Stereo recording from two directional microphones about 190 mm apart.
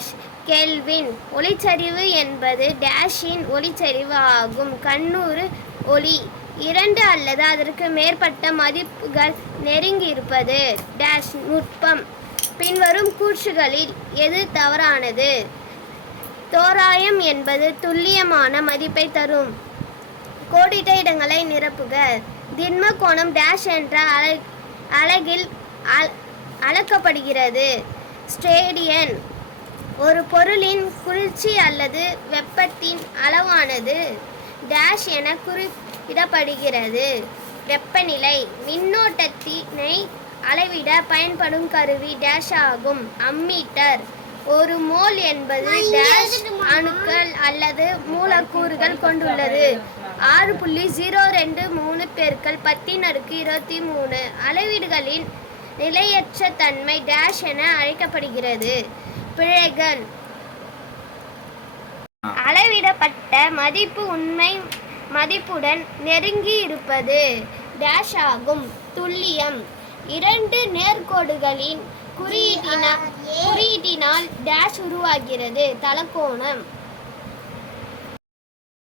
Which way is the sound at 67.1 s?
25° left (ahead or behind).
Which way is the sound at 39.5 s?
50° left (ahead or behind).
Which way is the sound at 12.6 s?
55° left (ahead or behind).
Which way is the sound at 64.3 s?
10° left (ahead or behind).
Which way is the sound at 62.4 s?
10° left (ahead or behind).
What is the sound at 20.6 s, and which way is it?
A woman's voice, 60° left (ahead or behind).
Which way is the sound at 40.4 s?
50° left (ahead or behind).